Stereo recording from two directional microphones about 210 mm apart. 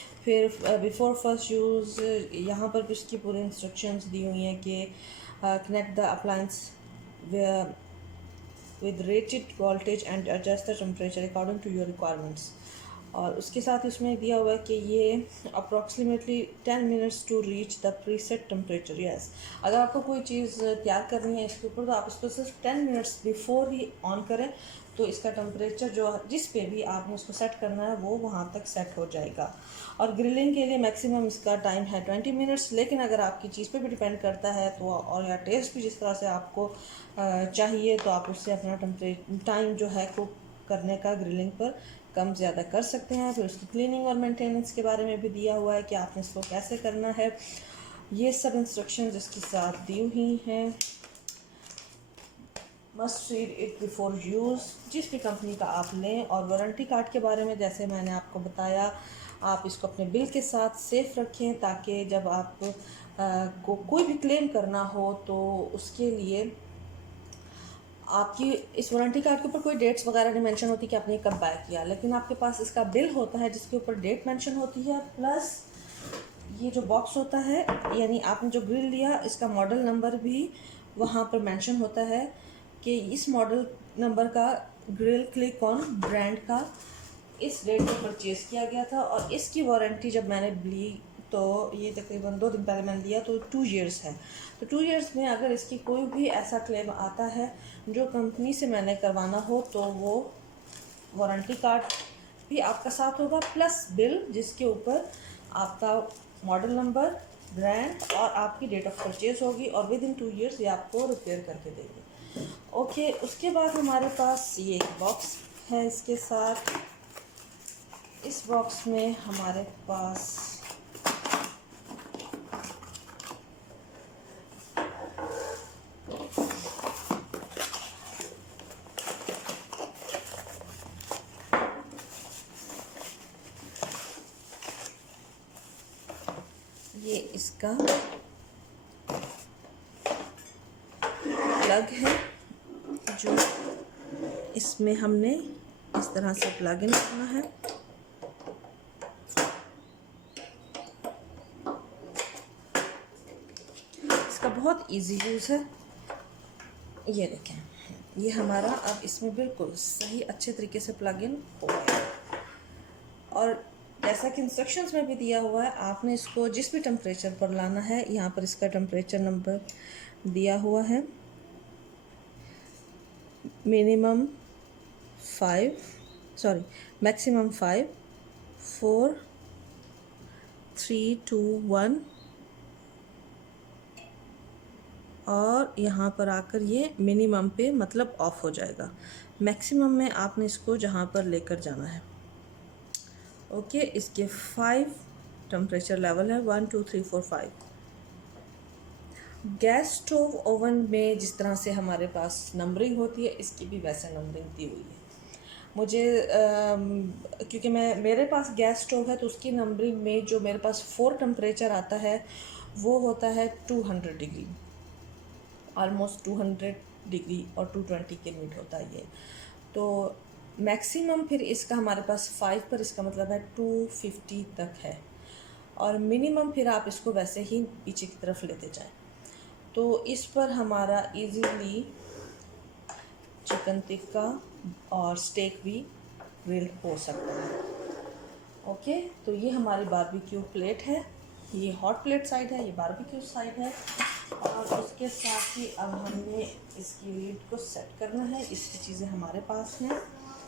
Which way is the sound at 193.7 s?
55° right (ahead or behind).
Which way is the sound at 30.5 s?
45° right (ahead or behind).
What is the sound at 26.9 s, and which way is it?
A woman's voice, 45° right (ahead or behind).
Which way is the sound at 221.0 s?
50° right (ahead or behind).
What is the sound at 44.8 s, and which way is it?
A woman's voice, 45° right (ahead or behind).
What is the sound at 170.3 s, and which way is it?
Speech, 45° right (ahead or behind).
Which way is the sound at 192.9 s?
55° right (ahead or behind).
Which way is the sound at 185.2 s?
55° right (ahead or behind).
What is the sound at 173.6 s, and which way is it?
Speech, 50° right (ahead or behind).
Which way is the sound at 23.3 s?
40° right (ahead or behind).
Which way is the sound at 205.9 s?
50° right (ahead or behind).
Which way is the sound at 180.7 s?
55° right (ahead or behind).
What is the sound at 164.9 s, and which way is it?
Speech, 45° right (ahead or behind).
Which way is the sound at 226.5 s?
50° right (ahead or behind).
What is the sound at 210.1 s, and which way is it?
A woman's voice, 45° right (ahead or behind).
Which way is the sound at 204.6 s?
50° right (ahead or behind).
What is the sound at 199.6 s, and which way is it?
A woman's voice, 50° right (ahead or behind).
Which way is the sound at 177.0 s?
50° right (ahead or behind).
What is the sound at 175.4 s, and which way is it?
Speech, 50° right (ahead or behind).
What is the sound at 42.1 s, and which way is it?
A woman's voice, 45° right (ahead or behind).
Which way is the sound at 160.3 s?
50° right (ahead or behind).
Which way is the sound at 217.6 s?
50° right (ahead or behind).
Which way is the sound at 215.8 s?
45° right (ahead or behind).